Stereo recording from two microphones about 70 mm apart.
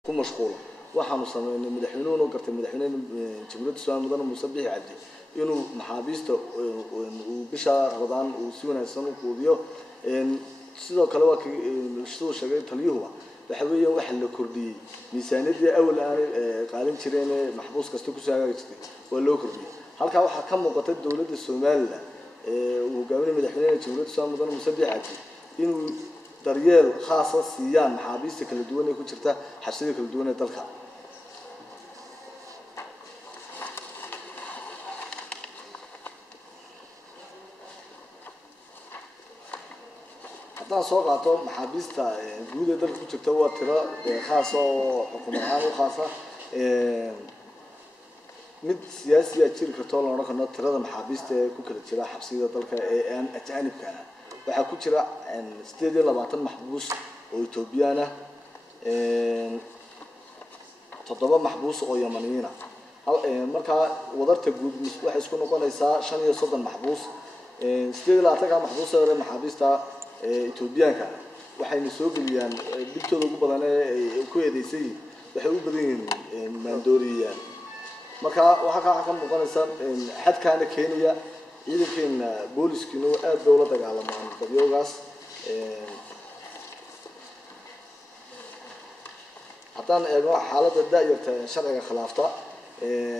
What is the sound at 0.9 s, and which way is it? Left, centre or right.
A man's voice, centre.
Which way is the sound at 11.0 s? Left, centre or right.
Centre.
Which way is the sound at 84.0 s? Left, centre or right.
Left.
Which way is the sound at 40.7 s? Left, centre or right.
Centre.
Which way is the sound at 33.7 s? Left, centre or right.
Left.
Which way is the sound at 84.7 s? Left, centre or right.
Centre.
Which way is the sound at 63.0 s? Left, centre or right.
Centre.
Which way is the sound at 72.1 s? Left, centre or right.
Left.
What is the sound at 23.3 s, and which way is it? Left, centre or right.
A man's voice, centre.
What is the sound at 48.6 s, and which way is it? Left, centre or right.
A man's voice, centre.